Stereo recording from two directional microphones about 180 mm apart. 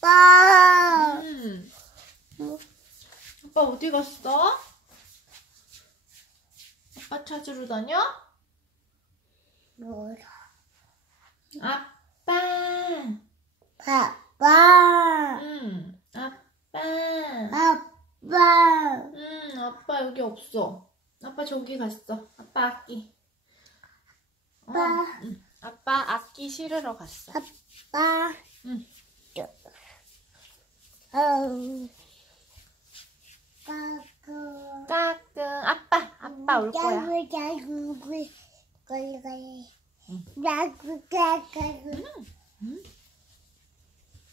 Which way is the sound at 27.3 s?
15° right (ahead or behind).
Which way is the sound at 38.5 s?
20° right (ahead or behind).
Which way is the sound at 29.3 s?
5° right (ahead or behind).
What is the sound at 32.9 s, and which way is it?
Shuffling cards, 30° left (ahead or behind).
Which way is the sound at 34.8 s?
15° right (ahead or behind).